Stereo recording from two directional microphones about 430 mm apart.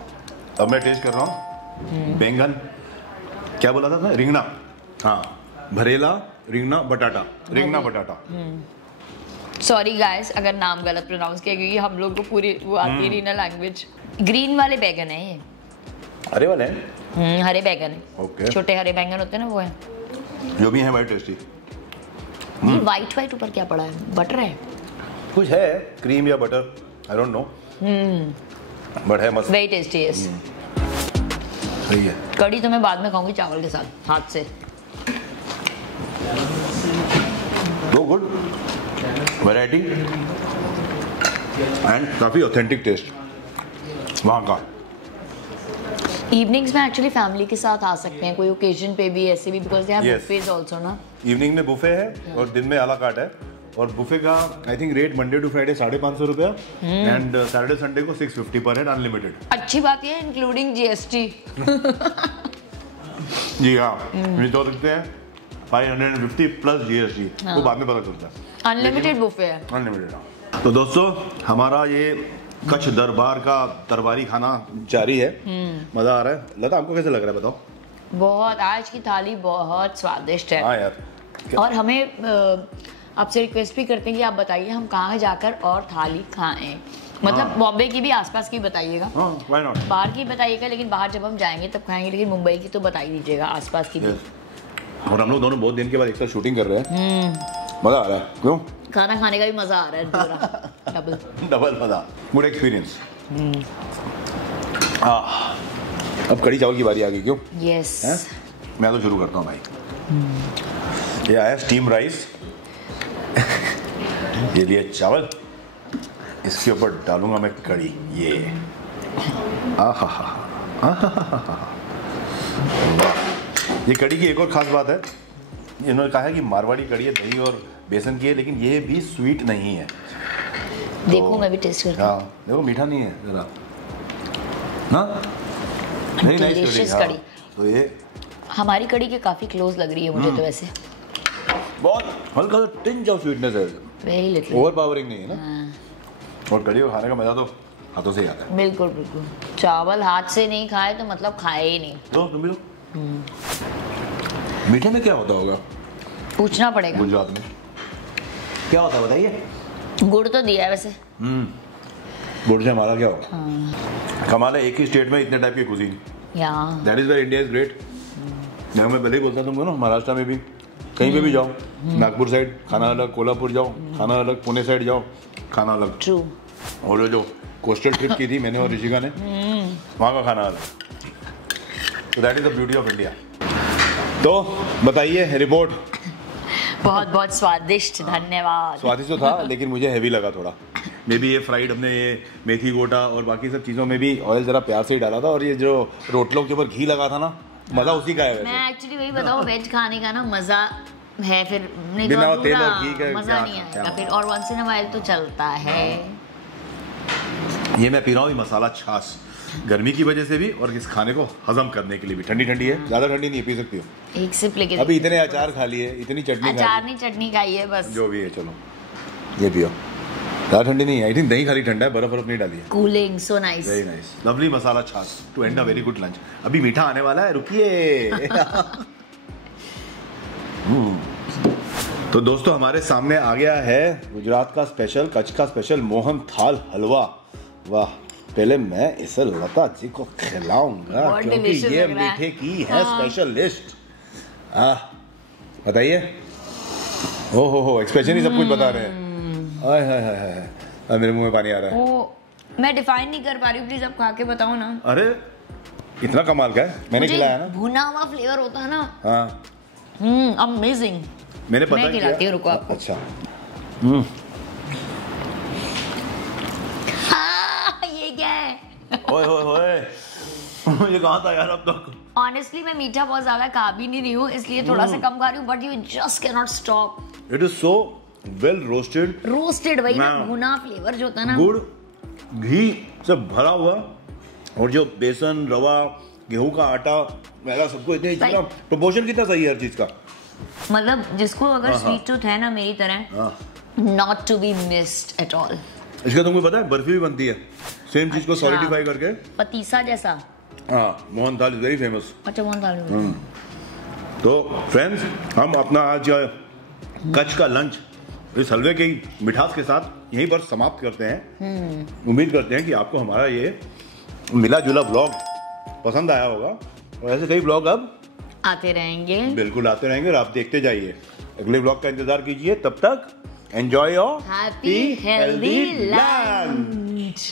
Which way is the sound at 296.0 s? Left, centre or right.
Right.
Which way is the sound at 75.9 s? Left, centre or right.
Right.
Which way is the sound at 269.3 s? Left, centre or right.
Right.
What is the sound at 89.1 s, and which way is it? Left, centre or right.
A man's voice, right.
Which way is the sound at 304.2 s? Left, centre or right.
Right.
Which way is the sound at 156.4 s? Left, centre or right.
Left.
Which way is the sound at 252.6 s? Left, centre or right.
Left.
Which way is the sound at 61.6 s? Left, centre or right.
Left.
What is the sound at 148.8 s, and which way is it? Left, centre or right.
A woman's voice, left.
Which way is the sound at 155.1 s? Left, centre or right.
Right.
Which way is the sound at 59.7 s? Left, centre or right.
Left.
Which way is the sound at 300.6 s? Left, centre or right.
Right.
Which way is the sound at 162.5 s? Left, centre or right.
Right.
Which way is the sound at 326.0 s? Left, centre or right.
Centre.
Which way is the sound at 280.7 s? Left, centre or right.
Left.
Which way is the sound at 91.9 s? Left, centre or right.
Left.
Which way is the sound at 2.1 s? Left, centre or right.
Right.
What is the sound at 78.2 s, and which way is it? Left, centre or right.
A woman's voice, left.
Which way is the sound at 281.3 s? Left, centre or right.
Right.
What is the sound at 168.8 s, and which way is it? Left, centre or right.
A man's voice, right.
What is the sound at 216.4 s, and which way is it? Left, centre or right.
A woman's voice, left.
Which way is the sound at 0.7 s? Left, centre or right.
Centre.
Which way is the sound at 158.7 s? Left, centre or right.
Right.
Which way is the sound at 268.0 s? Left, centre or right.
Left.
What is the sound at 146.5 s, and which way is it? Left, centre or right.
Speech, right.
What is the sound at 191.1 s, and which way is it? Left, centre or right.
A man's voice, right.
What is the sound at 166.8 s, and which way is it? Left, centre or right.
Speech, right.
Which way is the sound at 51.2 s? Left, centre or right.
Right.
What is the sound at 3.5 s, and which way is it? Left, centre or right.
A man's voice, right.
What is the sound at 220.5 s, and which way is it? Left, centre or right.
A man's voice, centre.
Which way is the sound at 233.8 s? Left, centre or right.
Centre.